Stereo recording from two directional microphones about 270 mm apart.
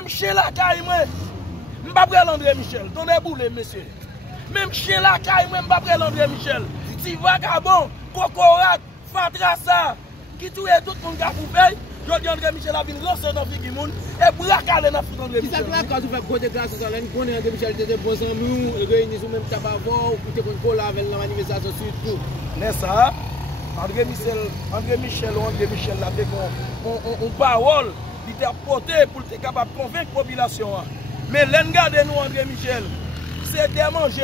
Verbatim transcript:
Michel la caille moi. M'pa prendre André Michel. Donnez boule monsieur. Même chien la caille moi m'pa prendre André Michel. Si vagabond, cocorat, fatrassa qui tue tout le monde qui a coupé, je dis André Michel a venu lancer dans le monde et braquer dans le André Michel. Qui ça quand tu fais côté grâce à l'année connaît André Michel était bon amis, réunis sous même tabac ou tu te coller avec la manifestation surtout. N'est ça? André Michel, André Michel, André Michel là avec on parole, il t'a porté pour être capable de convaincre la population. Mais l'engagement de nous André Michel, c'est de manger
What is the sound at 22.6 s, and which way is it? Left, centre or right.
Speech, centre.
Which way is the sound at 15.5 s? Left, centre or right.
Left.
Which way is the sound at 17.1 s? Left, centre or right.
Left.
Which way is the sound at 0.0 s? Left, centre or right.
Centre.